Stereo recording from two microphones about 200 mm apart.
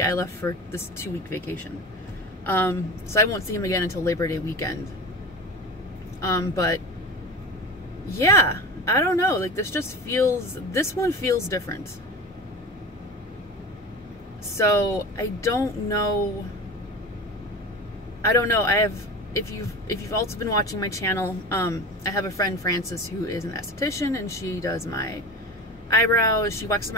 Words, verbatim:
I left for this two-week vacation. Um, so I won't see him again until Labor Day weekend. Um, but, yeah, I don't know. Like, this just feels, this one feels different. So, I don't know, I don't know, I have, if you've, if you've also been watching my channel, um, I have a friend, Frances, who is an esthetician, and she does my eyebrows, she waxes my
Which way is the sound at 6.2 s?
15° left (ahead or behind).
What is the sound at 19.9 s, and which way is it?
Speech, 15° left (ahead or behind).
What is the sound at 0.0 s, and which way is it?
Speech, 15° left (ahead or behind).